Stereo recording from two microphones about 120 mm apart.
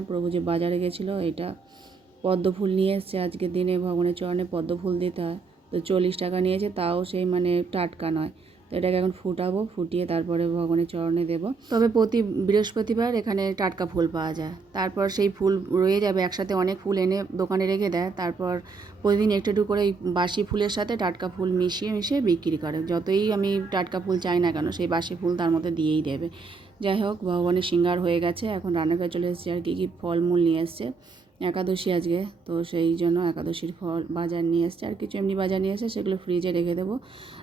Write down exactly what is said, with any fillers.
প্রভু যে বাজারে গেছিলো, এটা পদ্ম ফুল নিয়ে এসছে। আজকের দিনে ভগবানের চরণে পদ্ম ফুল দিতে হয়, তো চল্লিশ টাকা নিয়েছে, তাও সেই মানে টাটকা নয়। তো এটাকে এখন ফুটাবো, ফুটিয়ে তারপরে ভগবানের চরণে দেব। তবে প্রতি বৃহস্পতিবার এখানে টাটকা ফুল পাওয়া যায়। তারপর সেই ফুল রয়ে যাবে, একসাথে অনেক ফুল এনে দোকানে রেখে দেয়। তারপর প্রতিদিন একটু একটু করে এই বাসি ফুলের সাথে টাটকা ফুল মিশিয়ে মিশিয়ে বিক্রি করে। যতই আমি টাটকা ফুল চাই না কেন, সেই বাসি ফুল তার মধ্যে দিয়েই দেবে। যাই হোক, ভগবানের সিঙ্গার হয়ে গেছে, এখন রান্নাঘরে চলে এসেছে। আর কী কী ফলমূল নিয়ে এসছে, একাদশী আজকে, তো সেই জন্য একাদশীর ফল বাজার নিয়ে এসছে। আর কিছু এমনি বাজার নিয়ে এসে সেগুলো ফ্রিজে রেখে দেবো।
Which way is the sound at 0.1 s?
50° right (ahead or behind).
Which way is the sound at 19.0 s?
35° right (ahead or behind).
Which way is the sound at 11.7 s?
35° right (ahead or behind).